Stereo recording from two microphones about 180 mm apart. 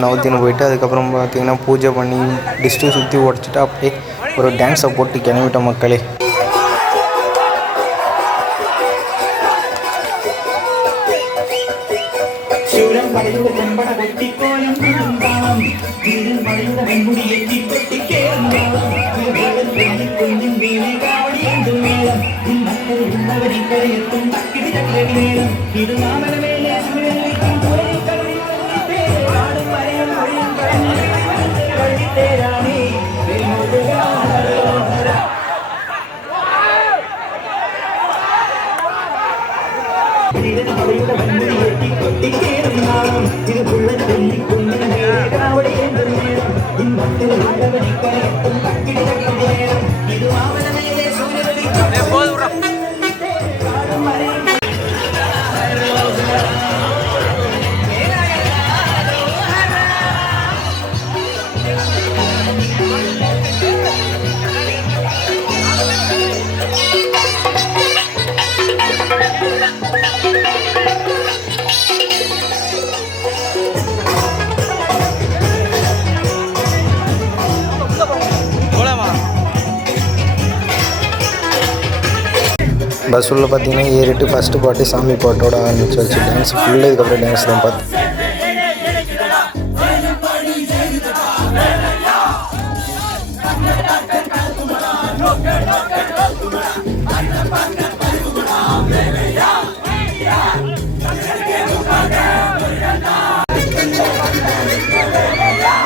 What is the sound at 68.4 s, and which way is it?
Music, 5° left (ahead or behind).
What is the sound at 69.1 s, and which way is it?
Music, 10° right (ahead or behind).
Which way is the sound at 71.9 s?
55° right (ahead or behind).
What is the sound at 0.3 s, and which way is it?
A man's voice, centre (ahead or behind).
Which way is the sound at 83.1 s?
Centre (ahead or behind).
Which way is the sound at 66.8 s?
15° right (ahead or behind).